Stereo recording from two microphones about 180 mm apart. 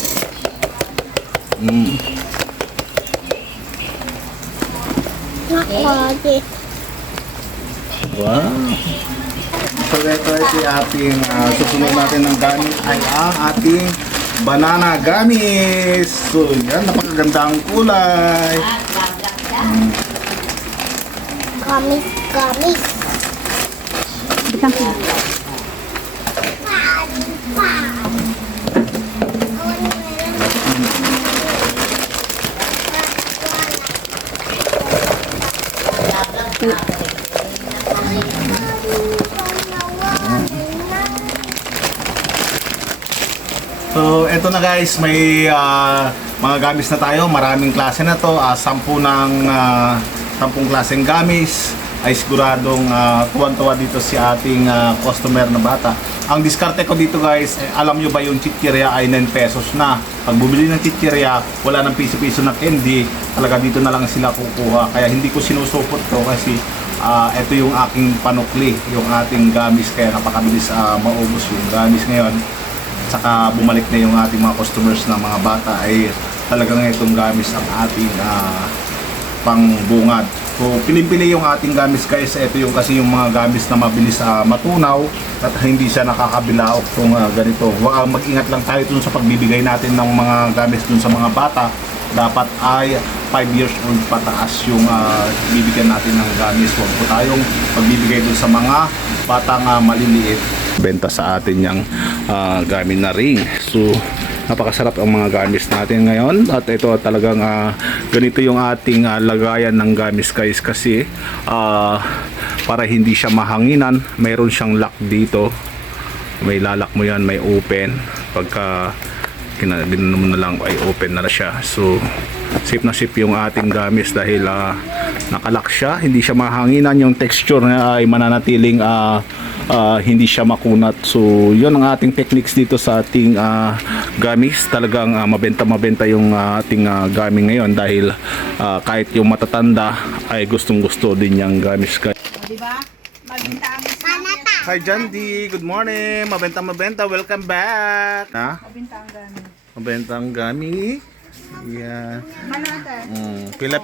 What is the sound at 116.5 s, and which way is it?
Speech, centre (ahead or behind).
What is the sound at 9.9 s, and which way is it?
Speech, 5° left (ahead or behind).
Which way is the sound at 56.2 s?
Centre (ahead or behind).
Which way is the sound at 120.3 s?
5° left (ahead or behind).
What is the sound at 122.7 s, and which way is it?
Speech, 5° left (ahead or behind).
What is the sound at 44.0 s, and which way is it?
A man's voice, centre (ahead or behind).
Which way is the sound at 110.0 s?
10° left (ahead or behind).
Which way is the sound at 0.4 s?
Centre (ahead or behind).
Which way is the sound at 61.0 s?
5° right (ahead or behind).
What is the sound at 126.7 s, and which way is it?
Speech, 20° left (ahead or behind).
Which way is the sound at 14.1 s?
10° left (ahead or behind).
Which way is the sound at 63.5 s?
5° right (ahead or behind).